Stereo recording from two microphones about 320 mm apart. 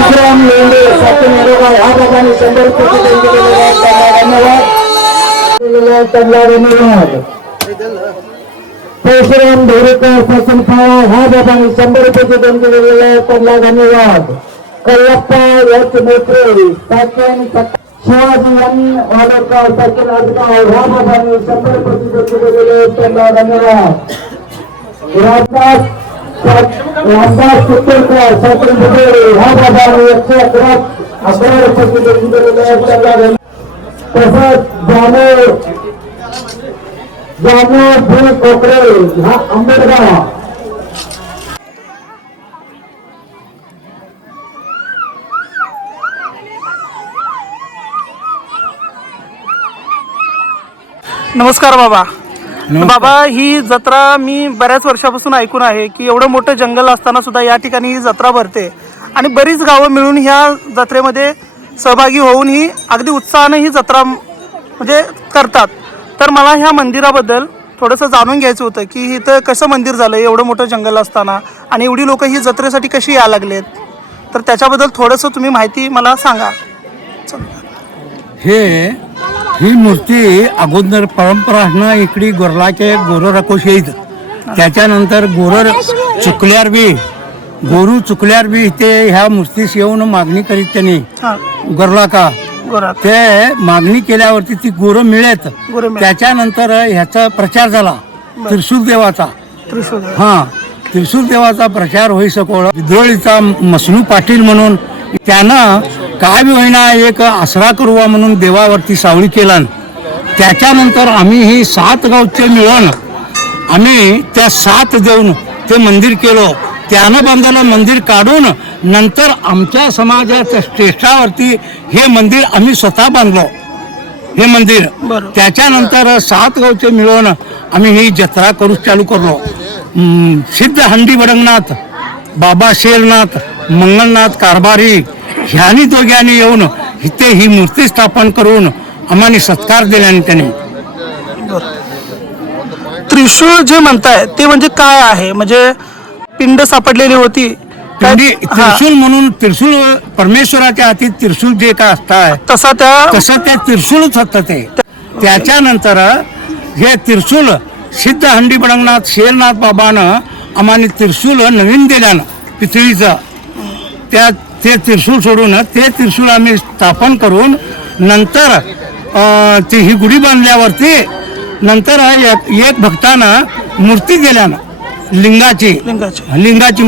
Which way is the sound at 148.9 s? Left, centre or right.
Right.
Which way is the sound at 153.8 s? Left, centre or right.
Centre.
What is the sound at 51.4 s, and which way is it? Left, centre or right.
A man's voice, centre.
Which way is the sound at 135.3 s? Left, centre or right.
Right.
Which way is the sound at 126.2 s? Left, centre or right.
Centre.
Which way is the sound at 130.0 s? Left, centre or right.
Centre.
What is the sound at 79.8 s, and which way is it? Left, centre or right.
A man's voice, centre.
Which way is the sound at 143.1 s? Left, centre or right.
Centre.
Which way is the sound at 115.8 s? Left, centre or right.
Right.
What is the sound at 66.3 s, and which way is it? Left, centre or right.
A man's voice, centre.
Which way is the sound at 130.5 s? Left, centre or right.
Right.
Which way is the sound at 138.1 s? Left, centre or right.
Right.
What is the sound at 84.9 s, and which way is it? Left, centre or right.
A man's voice, centre.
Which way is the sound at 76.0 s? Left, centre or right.
Centre.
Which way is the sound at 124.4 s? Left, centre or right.
Right.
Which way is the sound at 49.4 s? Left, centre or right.
Right.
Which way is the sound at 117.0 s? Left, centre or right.
Centre.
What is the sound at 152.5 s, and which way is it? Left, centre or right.
A man's voice, centre.